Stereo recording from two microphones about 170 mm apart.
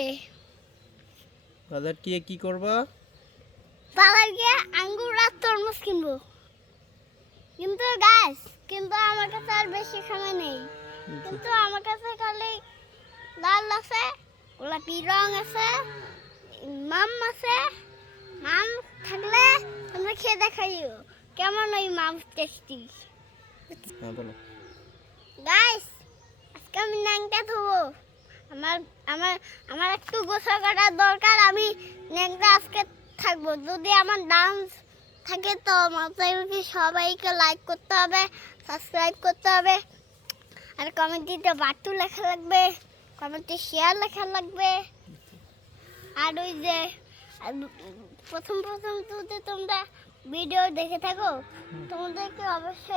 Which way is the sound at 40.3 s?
20° right (ahead or behind).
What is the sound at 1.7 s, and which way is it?
Speech, 35° left (ahead or behind).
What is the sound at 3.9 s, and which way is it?
A child's voice, 10° right (ahead or behind).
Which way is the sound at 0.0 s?
Centre (ahead or behind).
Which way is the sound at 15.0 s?
25° right (ahead or behind).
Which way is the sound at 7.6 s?
10° right (ahead or behind).